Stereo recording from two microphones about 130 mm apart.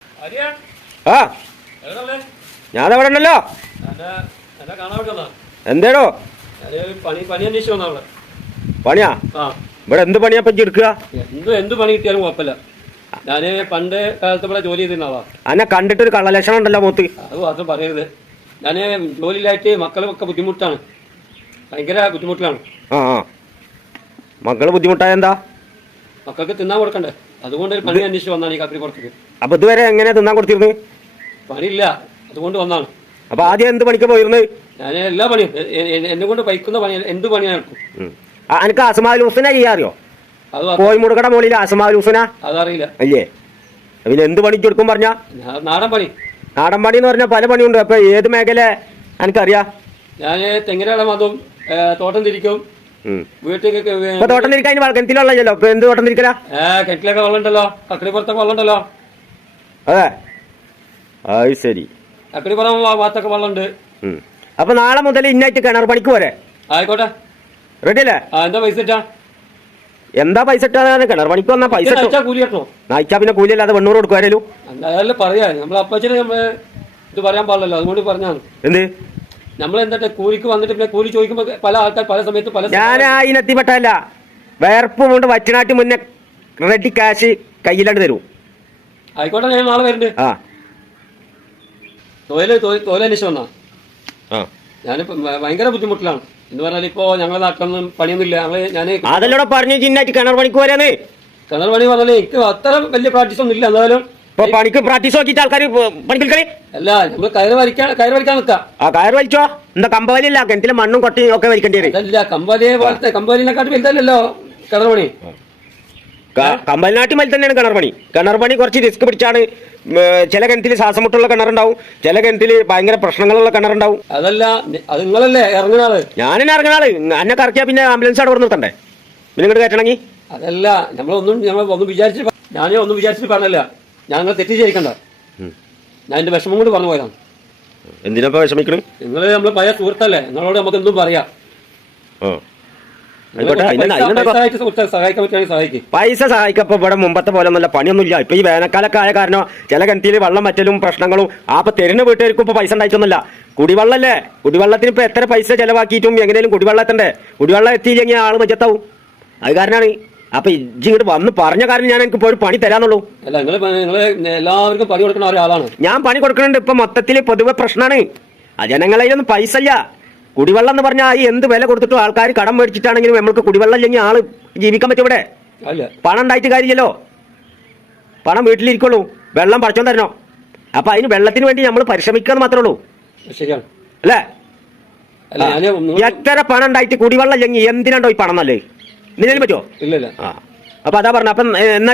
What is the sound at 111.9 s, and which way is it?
Speech, 40° left (ahead or behind).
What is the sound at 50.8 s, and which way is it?
A man's voice, 10° left (ahead or behind).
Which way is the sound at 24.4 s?
15° left (ahead or behind).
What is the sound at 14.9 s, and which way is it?
A man's voice, 5° left (ahead or behind).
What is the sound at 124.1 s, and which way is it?
A man's voice, 40° left (ahead or behind).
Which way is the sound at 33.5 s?
20° left (ahead or behind).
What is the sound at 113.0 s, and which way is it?
Speech, 45° left (ahead or behind).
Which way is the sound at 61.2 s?
15° left (ahead or behind).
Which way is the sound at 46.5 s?
10° left (ahead or behind).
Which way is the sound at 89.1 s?
50° left (ahead or behind).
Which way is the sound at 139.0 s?
40° left (ahead or behind).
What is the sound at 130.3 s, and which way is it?
A man's voice, 35° left (ahead or behind).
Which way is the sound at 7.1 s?
55° left (ahead or behind).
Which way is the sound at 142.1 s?
10° left (ahead or behind).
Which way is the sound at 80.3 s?
55° left (ahead or behind).